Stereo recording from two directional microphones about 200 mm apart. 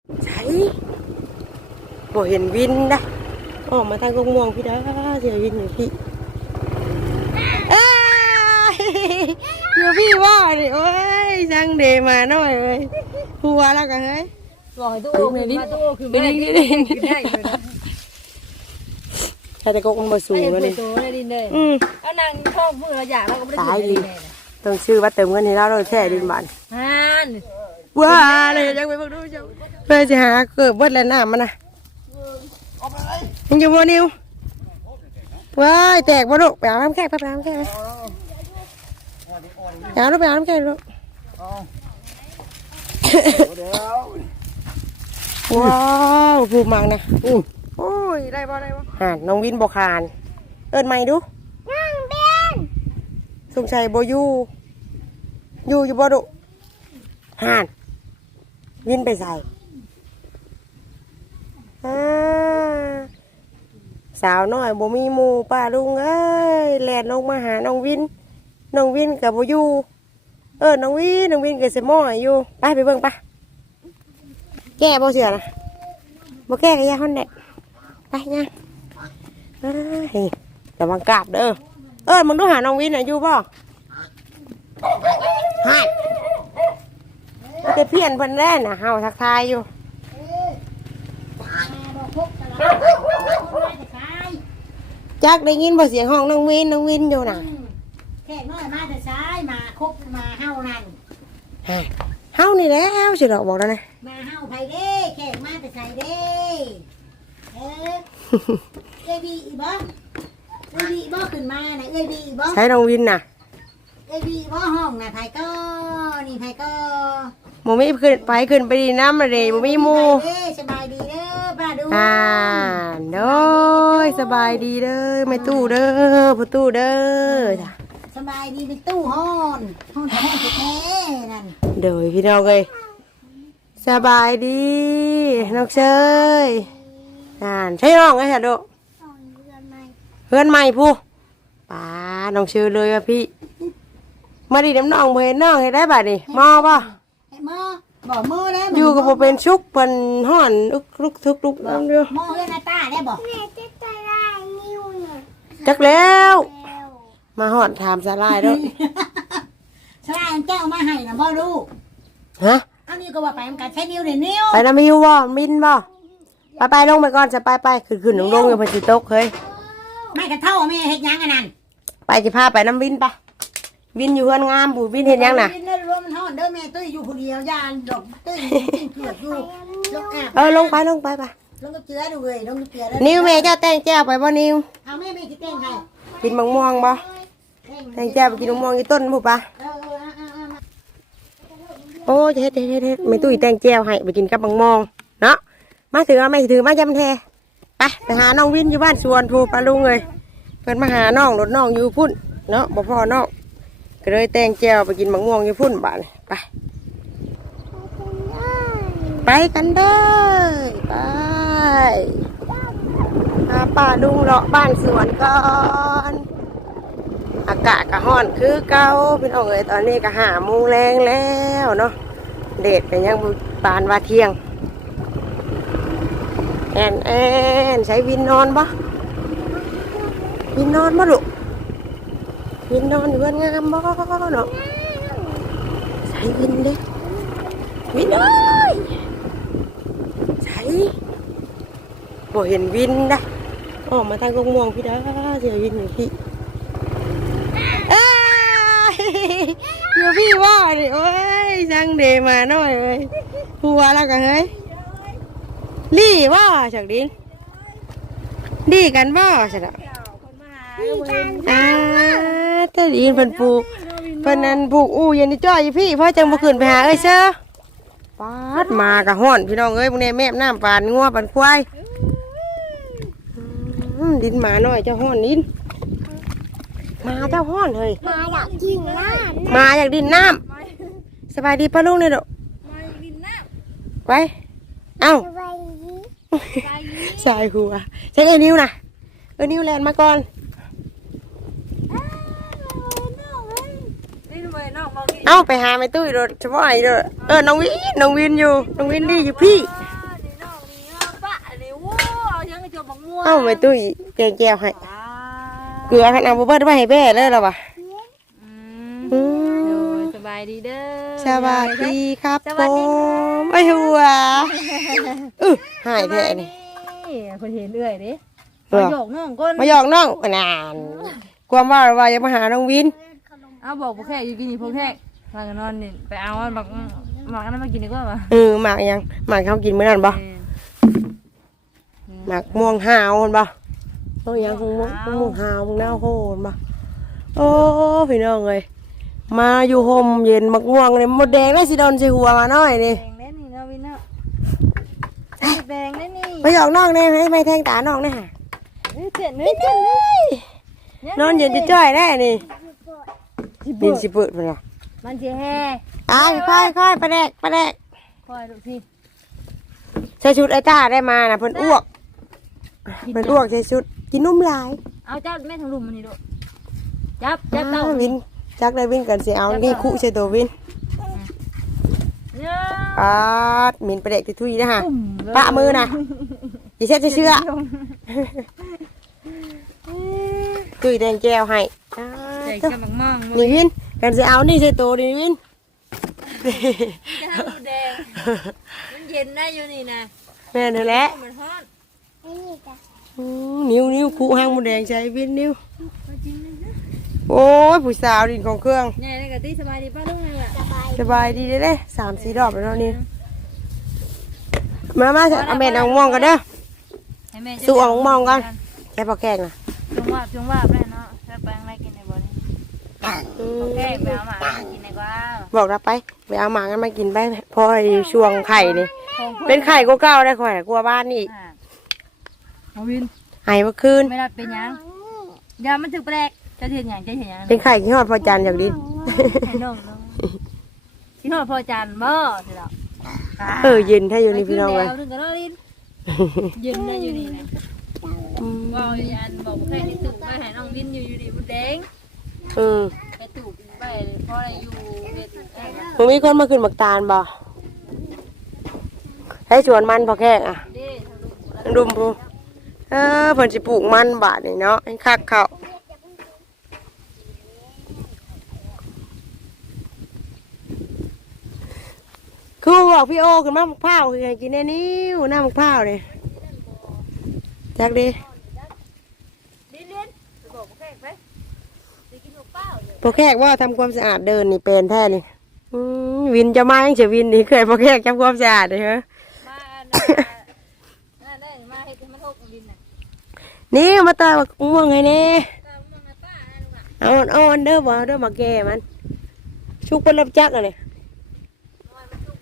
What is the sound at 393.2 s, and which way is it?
Speech, 25° left (ahead or behind).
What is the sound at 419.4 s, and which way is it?
Speech, 5° right (ahead or behind).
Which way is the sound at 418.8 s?
10° left (ahead or behind).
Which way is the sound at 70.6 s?
10° left (ahead or behind).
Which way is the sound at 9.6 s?
60° right (ahead or behind).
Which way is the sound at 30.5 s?
25° left (ahead or behind).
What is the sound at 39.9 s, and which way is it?
Speech, 25° right (ahead or behind).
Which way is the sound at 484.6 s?
25° left (ahead or behind).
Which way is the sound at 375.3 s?
10° left (ahead or behind).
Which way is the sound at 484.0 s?
5° left (ahead or behind).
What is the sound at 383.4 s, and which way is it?
Speech, 20° left (ahead or behind).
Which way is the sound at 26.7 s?
45° left (ahead or behind).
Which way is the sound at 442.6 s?
25° right (ahead or behind).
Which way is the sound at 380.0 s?
30° right (ahead or behind).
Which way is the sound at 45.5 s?
10° left (ahead or behind).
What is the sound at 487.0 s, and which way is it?
Speech, 40° left (ahead or behind).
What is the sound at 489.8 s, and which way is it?
Speech, 40° left (ahead or behind).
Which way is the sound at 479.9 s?
15° right (ahead or behind).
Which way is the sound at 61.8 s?
15° left (ahead or behind).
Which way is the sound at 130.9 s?
20° right (ahead or behind).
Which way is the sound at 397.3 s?
Centre (ahead or behind).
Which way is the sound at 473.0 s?
30° left (ahead or behind).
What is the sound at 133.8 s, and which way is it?
A woman's voice, 20° left (ahead or behind).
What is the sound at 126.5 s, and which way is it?
A woman's voice, centre (ahead or behind).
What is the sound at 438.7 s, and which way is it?
Speech, 50° left (ahead or behind).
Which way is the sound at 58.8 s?
10° left (ahead or behind).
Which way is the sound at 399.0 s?
45° right (ahead or behind).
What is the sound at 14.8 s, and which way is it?
Speech, 25° left (ahead or behind).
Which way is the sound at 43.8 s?
10° right (ahead or behind).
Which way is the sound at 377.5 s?
10° right (ahead or behind).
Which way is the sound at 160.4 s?
30° right (ahead or behind).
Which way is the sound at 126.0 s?
15° right (ahead or behind).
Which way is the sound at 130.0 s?
25° left (ahead or behind).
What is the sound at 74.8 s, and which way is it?
Speech, 20° left (ahead or behind).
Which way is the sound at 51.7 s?
Centre (ahead or behind).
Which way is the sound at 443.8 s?
20° left (ahead or behind).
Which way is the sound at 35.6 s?
25° left (ahead or behind).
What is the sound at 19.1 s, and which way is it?
Speech, 30° left (ahead or behind).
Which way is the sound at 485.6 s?
50° right (ahead or behind).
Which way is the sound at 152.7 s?
15° right (ahead or behind).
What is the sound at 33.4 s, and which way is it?
Speech, 40° left (ahead or behind).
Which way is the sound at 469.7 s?
Centre (ahead or behind).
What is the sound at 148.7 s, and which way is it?
Speech, 20° left (ahead or behind).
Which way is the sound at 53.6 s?
15° left (ahead or behind).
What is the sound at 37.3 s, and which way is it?
Speech, 20° right (ahead or behind).